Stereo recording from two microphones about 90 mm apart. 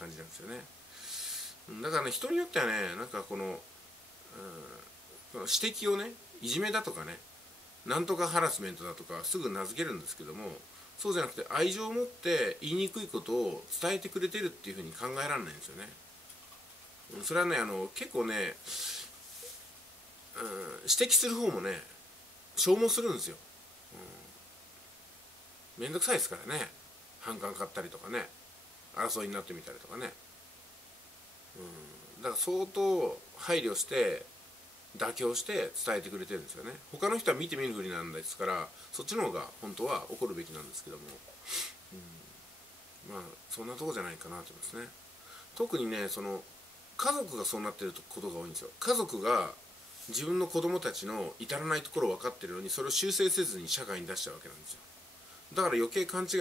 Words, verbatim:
感じなんですよね。だからね、人によってはね、なんかこの、うん、この指摘をね、いじめだとかね、なんとかハラスメントだとかすぐ名付けるんですけども、そうじゃなくて愛情を持って言いにくいことを伝えてくれてるっていうふうに考えられないんですよね。それはね、あの結構ね、うん、指摘する方もね、消耗するんですよ。めんどくさいですからね。反感買ったりとかね、争いになってみたりとかね。うん、だから相当配慮して妥協して伝えてくれてるんですよね。他の人は見て見ぬふりなんですから、そっちの方が本当は怒るべきなんですけども、うん、まあそんなとこじゃないかなと思いますね。特にね、その家族がそうなってることが多いんですよ。家族が自分の子供たちの至らないところを分かってるのに、それを修正せずに社会に出しちゃうわけなんですよ。だから余計勘違い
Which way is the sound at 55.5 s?
5° right (ahead or behind).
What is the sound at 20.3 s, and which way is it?
Speech, 10° right (ahead or behind).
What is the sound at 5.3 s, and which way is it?
Speech, 5° right (ahead or behind).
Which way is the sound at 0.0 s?
10° right (ahead or behind).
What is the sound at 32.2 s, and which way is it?
Speech, 5° right (ahead or behind).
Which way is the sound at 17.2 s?
5° right (ahead or behind).